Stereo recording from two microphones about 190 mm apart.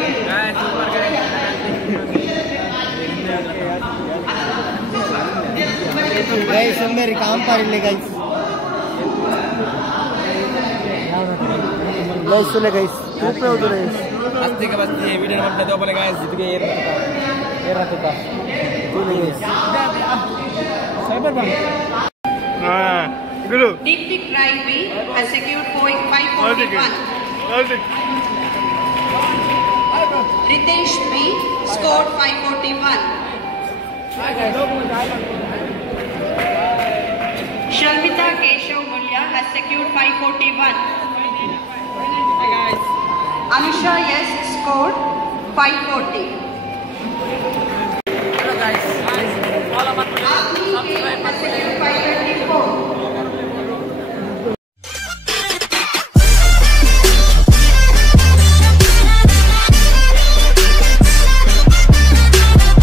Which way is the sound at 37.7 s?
70° left (ahead or behind).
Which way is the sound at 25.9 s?
70° left (ahead or behind).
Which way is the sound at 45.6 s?
Centre (ahead or behind).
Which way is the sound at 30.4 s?
55° left (ahead or behind).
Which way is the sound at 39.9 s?
65° left (ahead or behind).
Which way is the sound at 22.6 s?
5° left (ahead or behind).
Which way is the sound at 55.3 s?
Centre (ahead or behind).